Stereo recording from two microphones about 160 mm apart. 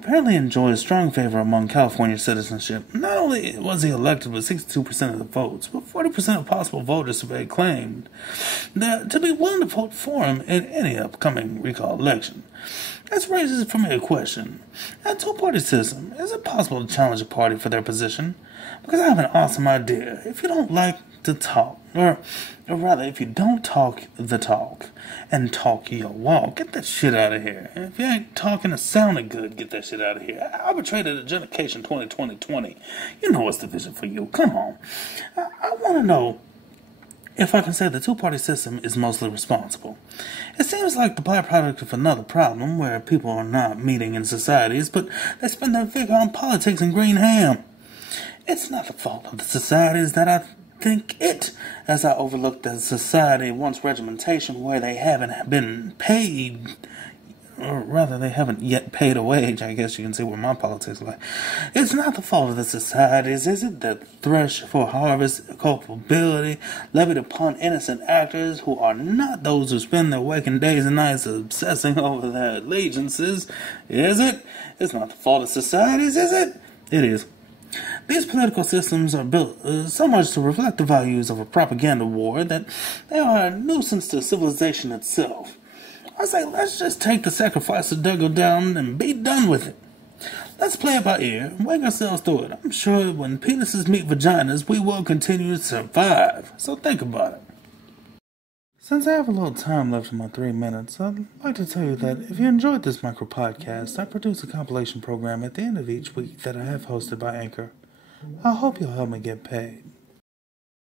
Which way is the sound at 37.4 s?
65° right (ahead or behind).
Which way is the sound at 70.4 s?
65° right (ahead or behind).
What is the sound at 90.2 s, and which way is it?
Speech, 70° right (ahead or behind).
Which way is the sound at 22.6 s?
55° right (ahead or behind).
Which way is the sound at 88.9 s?
70° right (ahead or behind).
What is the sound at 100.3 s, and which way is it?
Speech, 45° right (ahead or behind).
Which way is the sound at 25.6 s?
30° right (ahead or behind).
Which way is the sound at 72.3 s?
65° right (ahead or behind).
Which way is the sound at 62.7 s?
60° right (ahead or behind).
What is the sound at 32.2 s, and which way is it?
Cutlery, 80° right.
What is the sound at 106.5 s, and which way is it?
Speech, 40° right (ahead or behind).